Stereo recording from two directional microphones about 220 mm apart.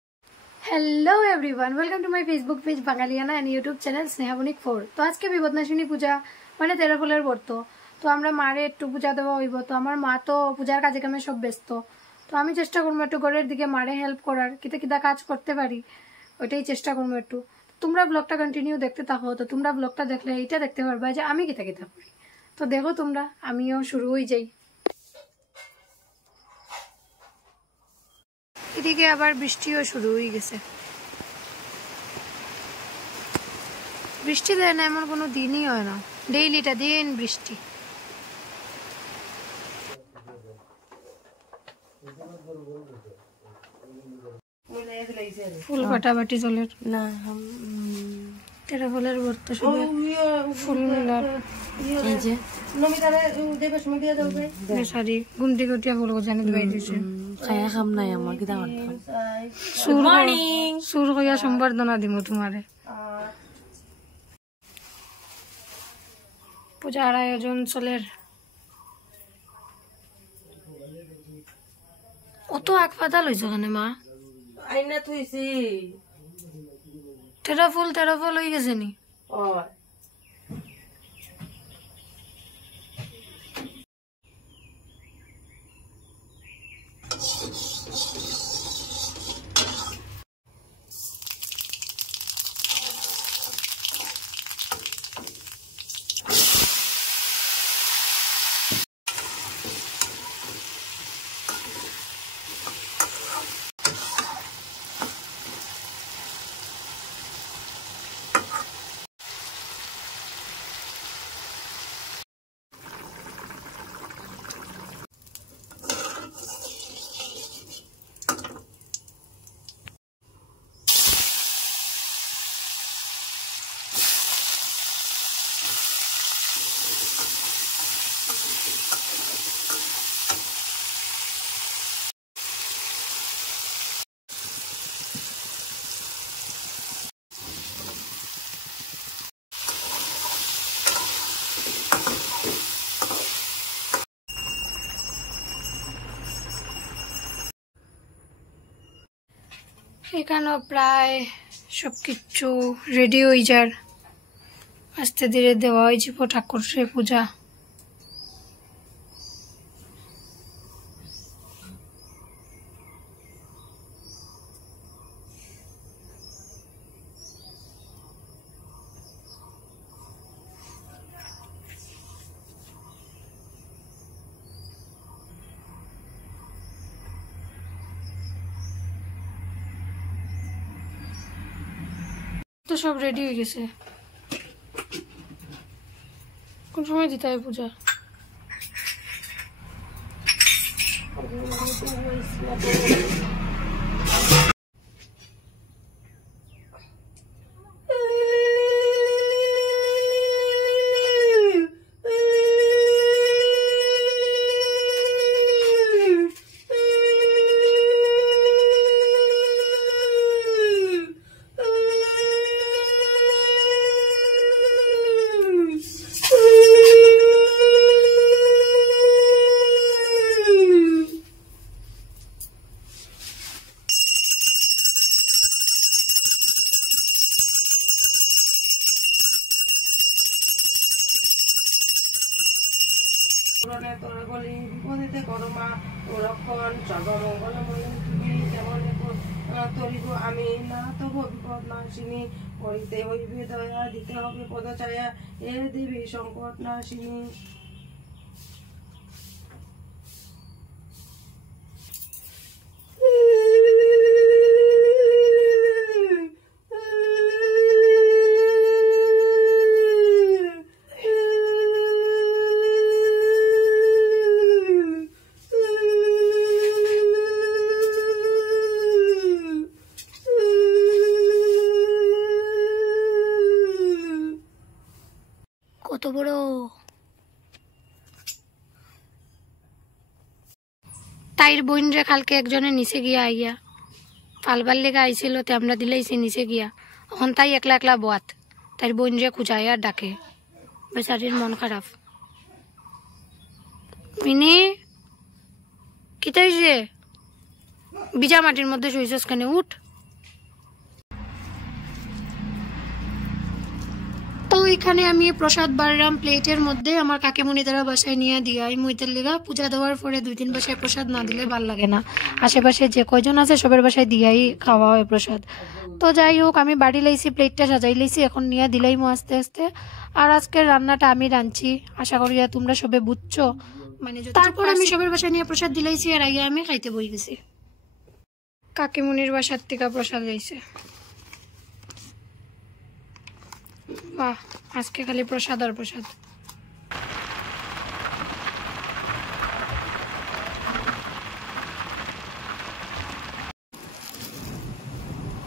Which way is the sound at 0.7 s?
5° left (ahead or behind).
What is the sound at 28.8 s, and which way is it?
Speech, 10° right (ahead or behind).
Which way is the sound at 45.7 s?
5° right (ahead or behind).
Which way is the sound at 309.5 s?
Centre (ahead or behind).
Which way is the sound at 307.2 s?
40° left (ahead or behind).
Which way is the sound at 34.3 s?
10° right (ahead or behind).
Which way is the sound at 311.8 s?
40° left (ahead or behind).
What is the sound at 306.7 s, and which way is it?
Speech, 5° left (ahead or behind).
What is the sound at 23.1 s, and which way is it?
Speech, 5° left (ahead or behind).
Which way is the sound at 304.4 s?
40° left (ahead or behind).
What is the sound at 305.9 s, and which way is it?
Speech, 40° left (ahead or behind).